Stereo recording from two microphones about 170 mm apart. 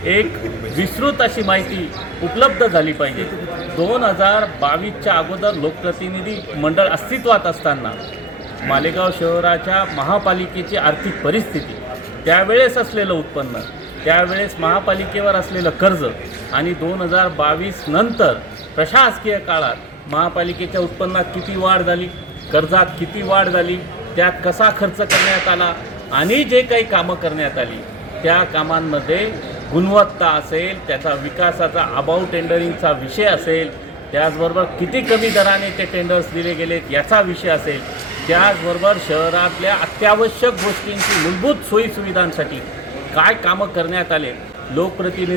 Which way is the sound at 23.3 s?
30° left (ahead or behind).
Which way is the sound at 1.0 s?
30° left (ahead or behind).